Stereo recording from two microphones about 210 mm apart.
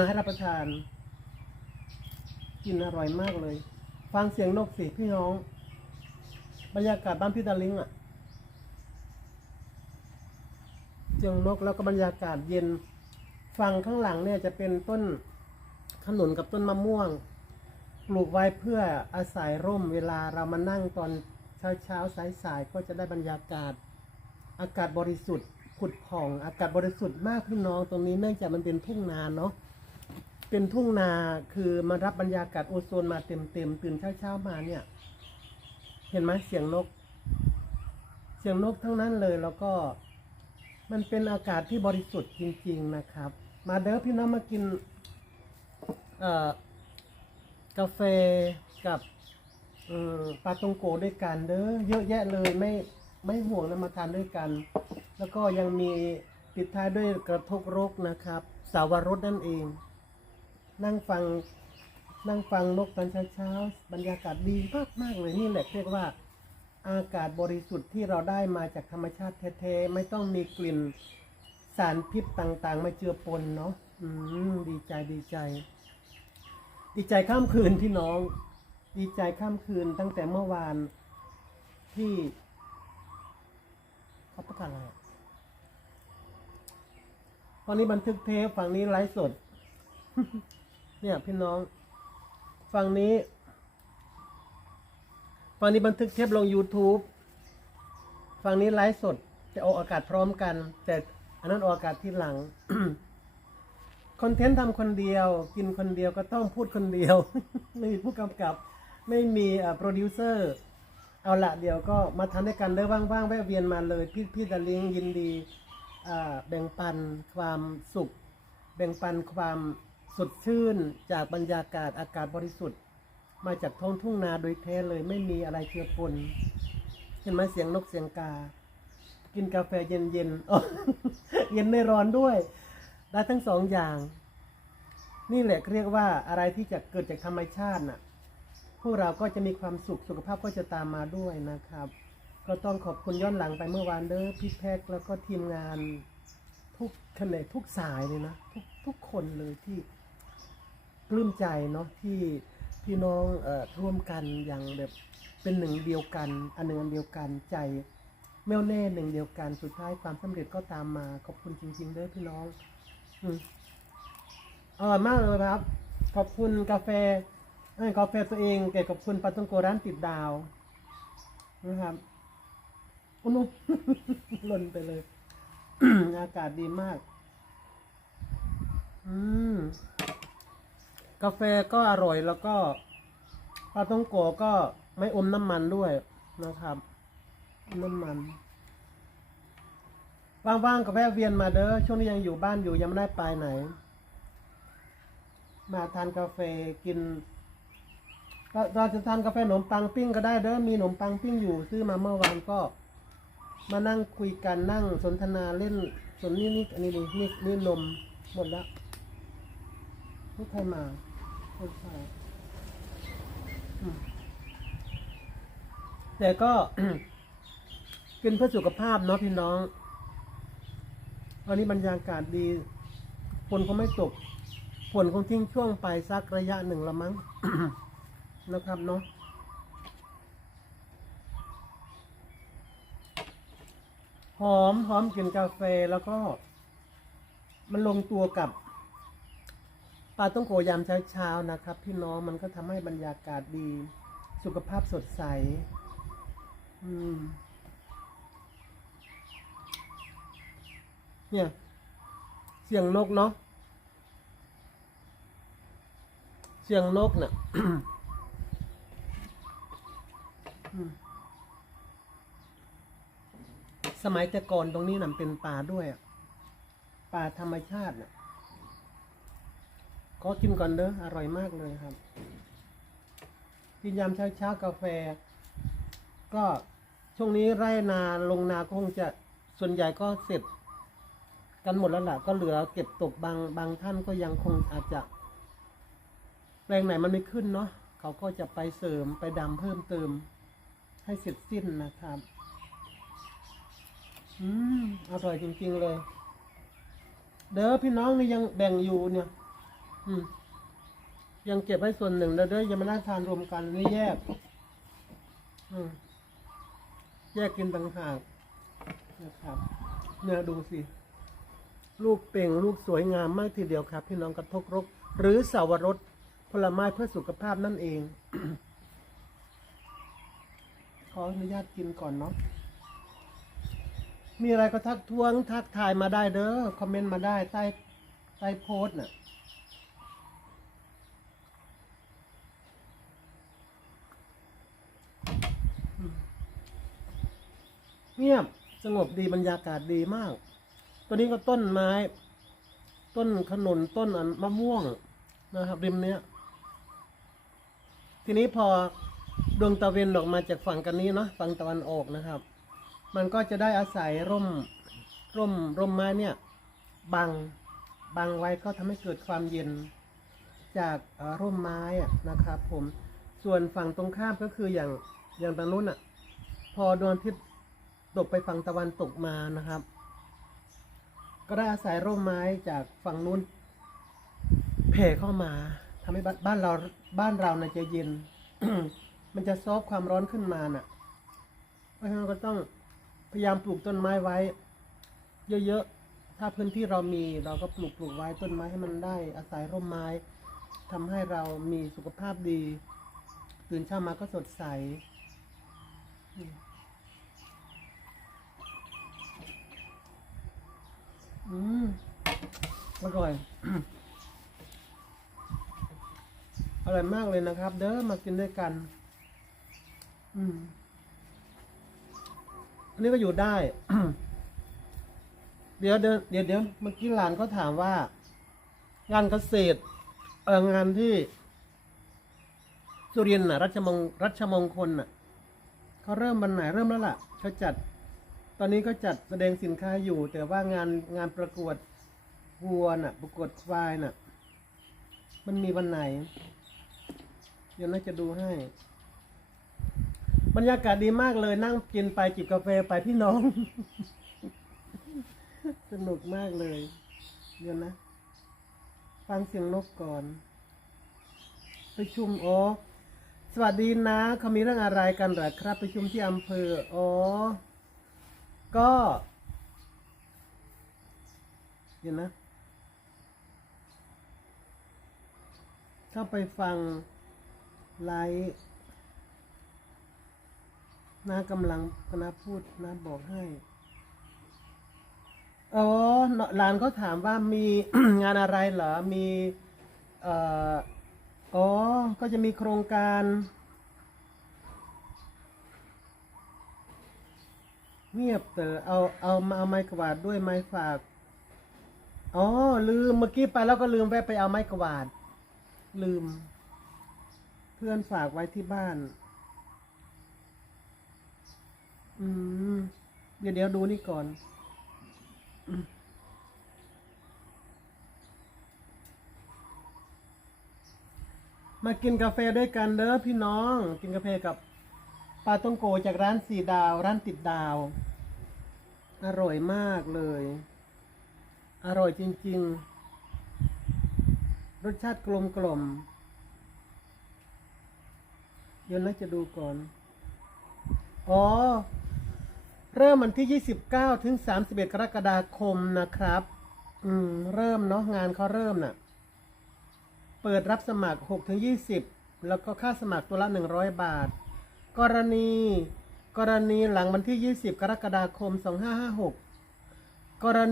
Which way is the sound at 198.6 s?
10° left (ahead or behind).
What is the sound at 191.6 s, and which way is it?
Speech, 10° left (ahead or behind).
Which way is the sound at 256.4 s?
Centre (ahead or behind).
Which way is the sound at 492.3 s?
10° left (ahead or behind).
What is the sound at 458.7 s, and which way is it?
Speech, 10° left (ahead or behind).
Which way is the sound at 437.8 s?
5° left (ahead or behind).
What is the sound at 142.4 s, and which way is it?
Speech, 10° left (ahead or behind).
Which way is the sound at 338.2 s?
10° left (ahead or behind).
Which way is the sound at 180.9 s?
10° left (ahead or behind).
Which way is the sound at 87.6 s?
15° left (ahead or behind).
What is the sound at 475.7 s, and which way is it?
Speech, 10° left (ahead or behind).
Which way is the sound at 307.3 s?
5° left (ahead or behind).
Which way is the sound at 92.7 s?
Centre (ahead or behind).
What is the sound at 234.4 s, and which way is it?
Speech, 5° left (ahead or behind).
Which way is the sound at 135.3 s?
10° left (ahead or behind).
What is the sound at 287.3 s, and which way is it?
Speech, 10° left (ahead or behind).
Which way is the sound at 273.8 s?
Centre (ahead or behind).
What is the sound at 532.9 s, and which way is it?
Speech, 5° left (ahead or behind).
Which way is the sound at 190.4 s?
10° left (ahead or behind).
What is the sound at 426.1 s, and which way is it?
Speech, 5° left (ahead or behind).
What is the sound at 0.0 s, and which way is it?
Speech, 15° left (ahead or behind).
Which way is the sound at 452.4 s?
10° left (ahead or behind).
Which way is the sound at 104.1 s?
10° left (ahead or behind).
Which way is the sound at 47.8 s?
10° left (ahead or behind).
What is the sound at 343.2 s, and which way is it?
Speech, 5° left (ahead or behind).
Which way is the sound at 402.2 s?
5° right (ahead or behind).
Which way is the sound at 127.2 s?
10° left (ahead or behind).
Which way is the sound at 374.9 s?
5° left (ahead or behind).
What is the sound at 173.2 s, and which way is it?
Speech, 10° left (ahead or behind).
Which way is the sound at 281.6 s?
5° left (ahead or behind).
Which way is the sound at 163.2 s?
10° left (ahead or behind).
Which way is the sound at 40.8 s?
10° left (ahead or behind).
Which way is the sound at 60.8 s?
15° left (ahead or behind).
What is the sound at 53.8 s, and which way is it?
Speech, 5° left (ahead or behind).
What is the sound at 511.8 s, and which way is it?
Speech, 10° left (ahead or behind).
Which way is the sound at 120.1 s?
10° left (ahead or behind).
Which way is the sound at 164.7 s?
10° left (ahead or behind).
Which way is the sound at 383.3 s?
5° left (ahead or behind).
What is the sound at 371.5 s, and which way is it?
Speech, 5° left (ahead or behind).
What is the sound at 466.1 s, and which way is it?
Speech, 10° left (ahead or behind).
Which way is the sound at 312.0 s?
10° left (ahead or behind).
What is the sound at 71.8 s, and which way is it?
Speech, 10° left (ahead or behind).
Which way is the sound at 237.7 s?
10° left (ahead or behind).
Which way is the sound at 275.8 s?
Centre (ahead or behind).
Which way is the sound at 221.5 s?
10° left (ahead or behind).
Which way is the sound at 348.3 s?
Centre (ahead or behind).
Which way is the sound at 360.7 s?
Centre (ahead or behind).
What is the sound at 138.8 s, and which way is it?
Speech, 10° left (ahead or behind).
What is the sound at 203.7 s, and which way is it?
Speech, 10° left (ahead or behind).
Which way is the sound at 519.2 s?
10° left (ahead or behind).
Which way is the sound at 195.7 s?
10° left (ahead or behind).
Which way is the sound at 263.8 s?
Centre (ahead or behind).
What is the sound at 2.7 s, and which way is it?
Speech, 10° left (ahead or behind).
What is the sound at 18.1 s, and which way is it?
Speech, 10° left (ahead or behind).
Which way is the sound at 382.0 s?
5° left (ahead or behind).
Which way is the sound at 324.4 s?
Centre (ahead or behind).